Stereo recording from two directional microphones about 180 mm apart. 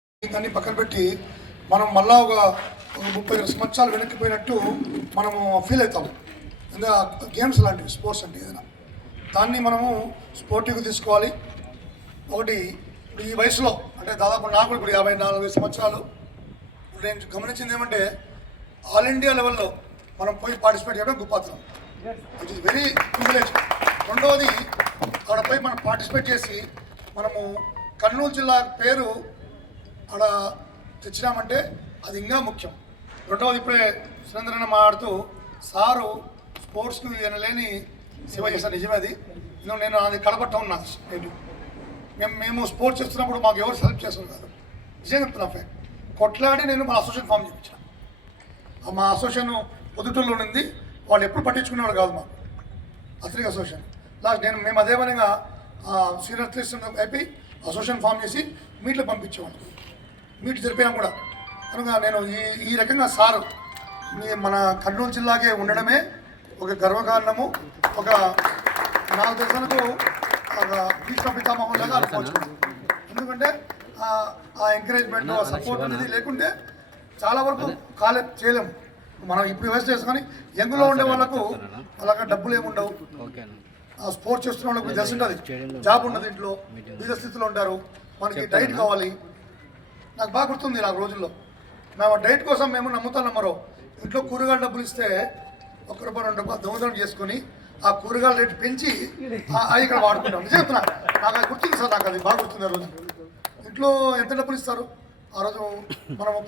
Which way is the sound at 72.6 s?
20° left (ahead or behind).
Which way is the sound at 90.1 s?
25° right (ahead or behind).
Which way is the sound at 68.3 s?
25° left (ahead or behind).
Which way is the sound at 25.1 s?
25° right (ahead or behind).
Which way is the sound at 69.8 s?
25° left (ahead or behind).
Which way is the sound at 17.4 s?
30° right (ahead or behind).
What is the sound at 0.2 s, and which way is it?
A man's voice, 35° right (ahead or behind).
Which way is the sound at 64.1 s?
20° right (ahead or behind).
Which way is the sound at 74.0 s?
20° right (ahead or behind).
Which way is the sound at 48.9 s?
25° right (ahead or behind).